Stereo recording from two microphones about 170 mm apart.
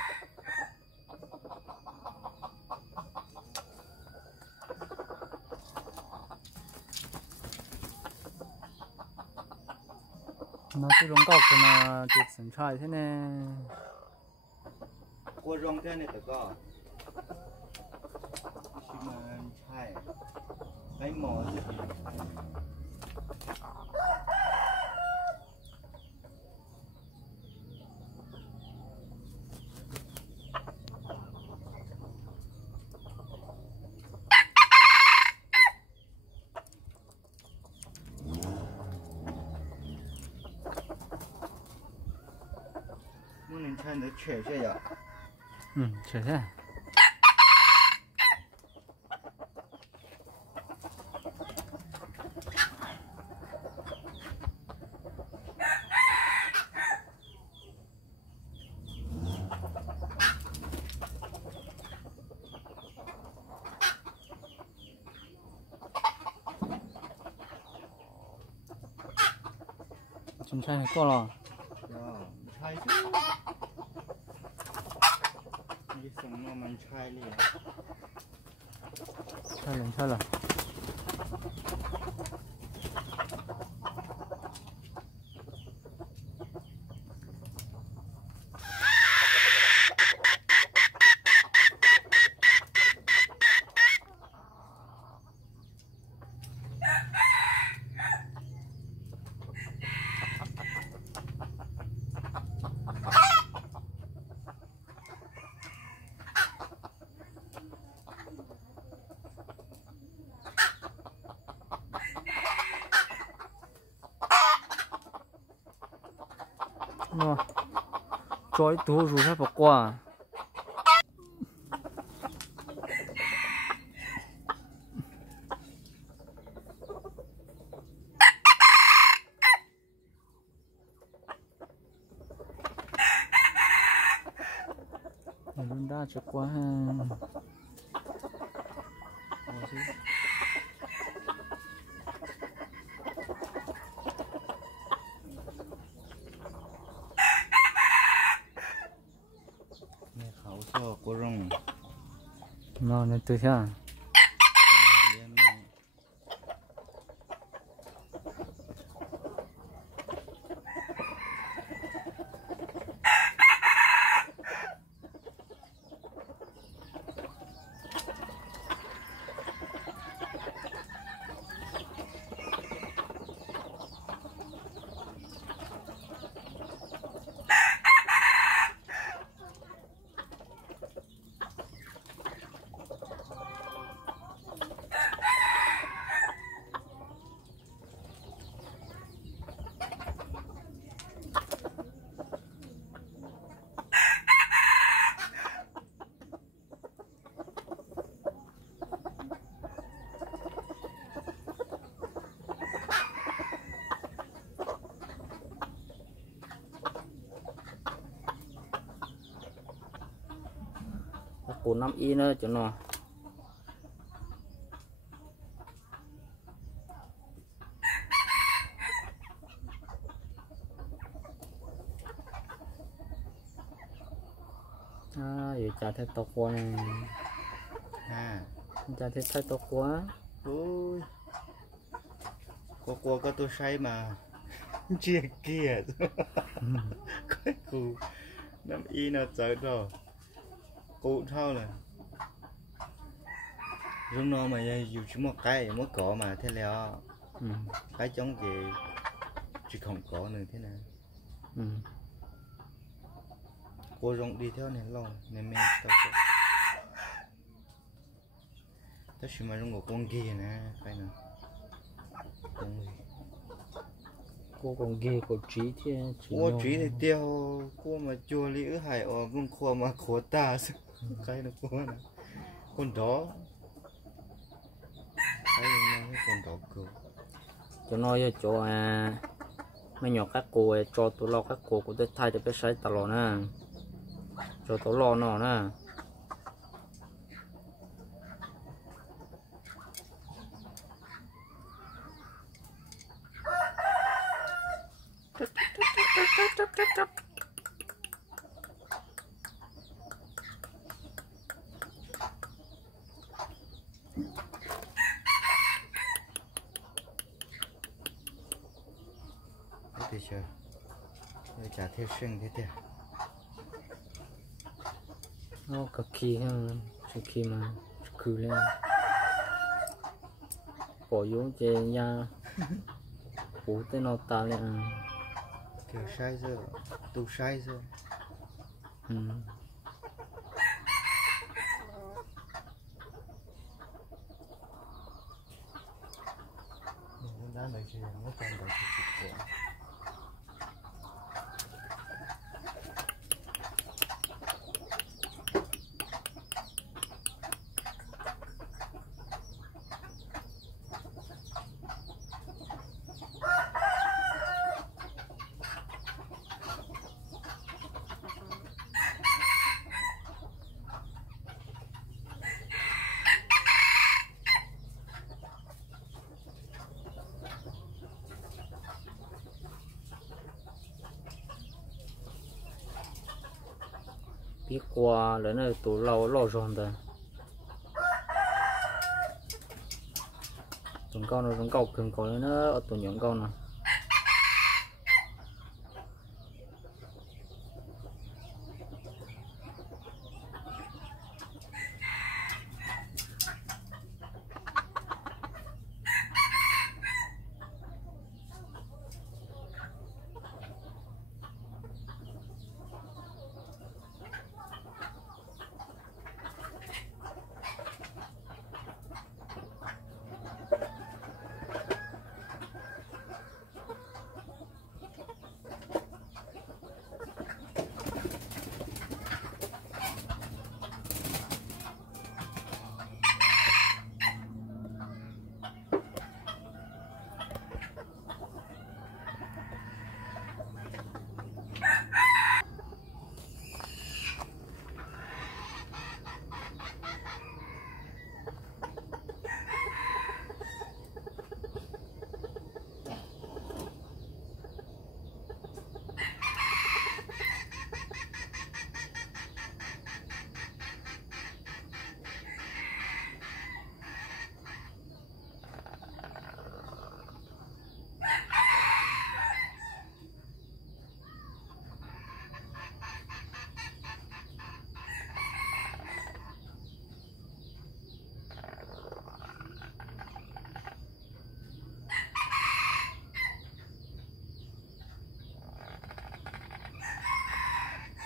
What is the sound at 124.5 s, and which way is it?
Cough, 15° right (ahead or behind).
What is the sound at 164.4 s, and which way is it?
Chicken, 50° left (ahead or behind).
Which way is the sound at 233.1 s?
50° left (ahead or behind).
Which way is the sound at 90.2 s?
5° left (ahead or behind).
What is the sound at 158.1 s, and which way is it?
Bird, 40° left (ahead or behind).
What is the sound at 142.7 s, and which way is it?
Chicken, 45° right (ahead or behind).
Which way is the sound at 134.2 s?
30° right (ahead or behind).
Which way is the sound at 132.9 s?
45° right (ahead or behind).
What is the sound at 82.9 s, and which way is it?
Chicken, 25° left (ahead or behind).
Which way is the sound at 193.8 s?
15° right (ahead or behind).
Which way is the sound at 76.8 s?
40° left (ahead or behind).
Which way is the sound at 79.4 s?
15° left (ahead or behind).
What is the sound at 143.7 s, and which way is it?
Chicken, 40° right (ahead or behind).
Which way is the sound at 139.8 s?
60° right (ahead or behind).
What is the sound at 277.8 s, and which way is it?
Speech, 15° left (ahead or behind).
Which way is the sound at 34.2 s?
5° left (ahead or behind).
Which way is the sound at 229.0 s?
15° left (ahead or behind).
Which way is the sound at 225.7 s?
10° left (ahead or behind).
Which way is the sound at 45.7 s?
5° right (ahead or behind).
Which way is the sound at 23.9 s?
40° right (ahead or behind).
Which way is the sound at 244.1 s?
50° left (ahead or behind).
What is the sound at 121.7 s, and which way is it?
Chicken, 15° right (ahead or behind).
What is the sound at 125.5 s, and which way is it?
Chicken, 15° right (ahead or behind).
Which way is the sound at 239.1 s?
50° left (ahead or behind).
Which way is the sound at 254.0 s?
50° left (ahead or behind).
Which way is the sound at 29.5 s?
Centre (ahead or behind).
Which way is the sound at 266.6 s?
50° left (ahead or behind).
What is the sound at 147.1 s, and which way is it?
Chicken, 40° right (ahead or behind).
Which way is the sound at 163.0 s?
10° left (ahead or behind).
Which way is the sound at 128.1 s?
15° right (ahead or behind).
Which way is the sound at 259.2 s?
50° left (ahead or behind).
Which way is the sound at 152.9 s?
20° right (ahead or behind).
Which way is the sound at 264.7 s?
5° left (ahead or behind).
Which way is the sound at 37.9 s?
60° left (ahead or behind).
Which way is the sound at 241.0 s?
50° left (ahead or behind).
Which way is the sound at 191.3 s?
20° right (ahead or behind).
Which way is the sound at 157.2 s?
40° left (ahead or behind).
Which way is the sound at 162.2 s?
50° left (ahead or behind).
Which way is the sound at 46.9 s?
30° left (ahead or behind).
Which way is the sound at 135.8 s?
20° left (ahead or behind).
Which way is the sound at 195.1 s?
20° right (ahead or behind).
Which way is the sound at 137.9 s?
35° right (ahead or behind).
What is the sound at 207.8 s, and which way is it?
Chicken, 20° right (ahead or behind).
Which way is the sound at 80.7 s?
30° left (ahead or behind).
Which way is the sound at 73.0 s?
20° left (ahead or behind).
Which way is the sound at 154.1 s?
45° left (ahead or behind).